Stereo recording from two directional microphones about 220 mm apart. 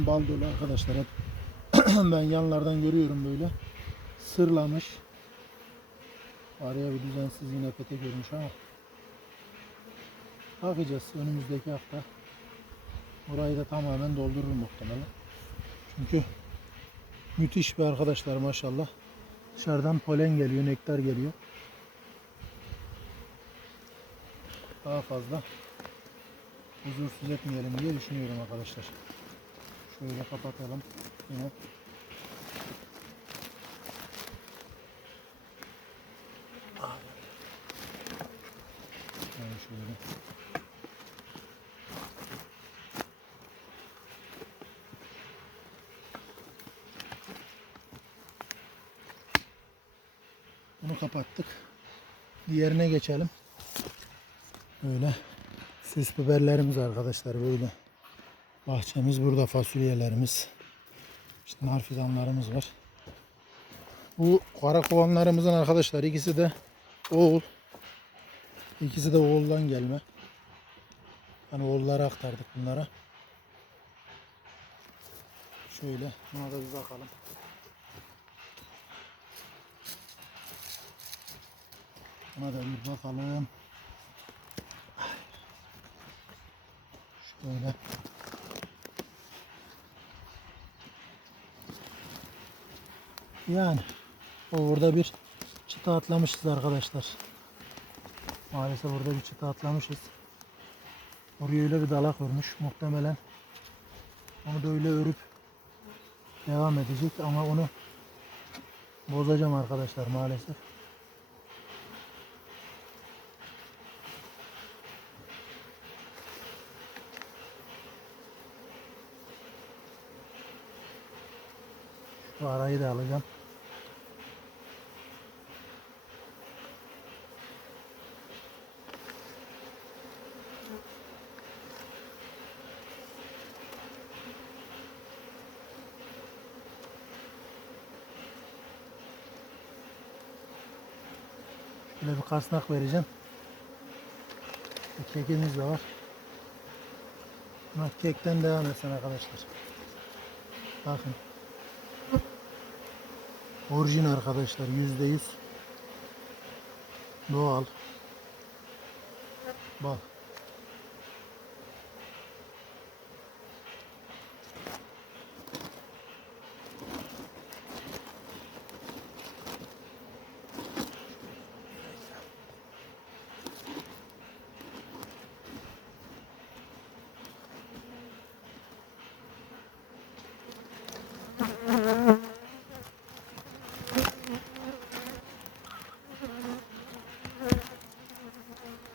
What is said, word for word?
Bal dolu arkadaşlar hep. Ben yanlardan görüyorum böyle. Sırlamış. Araya bir düzensiz yine pete görmüş ama. Bakacağız önümüzdeki hafta. Orayı da tamamen doldururum muhtemelen. Çünkü müthiş bir arkadaşlar maşallah. Dışarıdan polen geliyor, nektar geliyor. Daha fazla huzursuz etmeyelim diye düşünüyorum arkadaşlar. Şöyle kapatalım. Yine. Yani şöyle. Bunu kapattık. Diğerine geçelim. Böyle süs biberlerimiz arkadaşlar böyle. Bahçemiz burada, fasulyelerimiz. İşte nar fidanlarımız var. Bu kara kovanlarımızın arkadaşlar ikisi de oğul. İkisi de oğuldan gelme. Hani oğullara aktardık bunlara. Şöyle buna da bir bakalım. Buna da bir bakalım. Şöyle. Yani orada bir çıta atlamışız arkadaşlar. Maalesef orada bir çıta atlamışız. Oraya öyle bir dalak örmüş. Muhtemelen onu da öyle örüp devam edecek ama onu bozacağım arkadaşlar maalesef. Şu arayı da alacağım. Şöyle bir kasnak vereceğim. Kekimiz de var. Buna kekten devam etsin arkadaşlar. Bakın. Orijin arkadaşlar, yüzde yüz doğal bal.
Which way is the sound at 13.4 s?
25° right (ahead or behind).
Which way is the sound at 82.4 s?
30° right (ahead or behind).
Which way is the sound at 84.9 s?
30° right (ahead or behind).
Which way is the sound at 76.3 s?
15° left (ahead or behind).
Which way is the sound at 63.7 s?
20° left (ahead or behind).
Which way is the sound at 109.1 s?
10° right (ahead or behind).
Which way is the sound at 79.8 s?
45° right (ahead or behind).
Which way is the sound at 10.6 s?
25° right (ahead or behind).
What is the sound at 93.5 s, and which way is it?
Speech, 30° right (ahead or behind).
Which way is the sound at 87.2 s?
20° right (ahead or behind).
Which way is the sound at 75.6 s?
30° left (ahead or behind).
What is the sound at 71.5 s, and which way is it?
Speech, 30° left (ahead or behind).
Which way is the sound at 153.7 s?
15° right (ahead or behind).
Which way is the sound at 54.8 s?
25° left (ahead or behind).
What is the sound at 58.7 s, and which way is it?
Speech, 30° left (ahead or behind).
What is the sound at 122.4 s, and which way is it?
Speech, 10° right (ahead or behind).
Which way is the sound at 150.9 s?
20° right (ahead or behind).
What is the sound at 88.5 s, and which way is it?
Crumpling, 5° left (ahead or behind).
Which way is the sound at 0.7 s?
25° right (ahead or behind).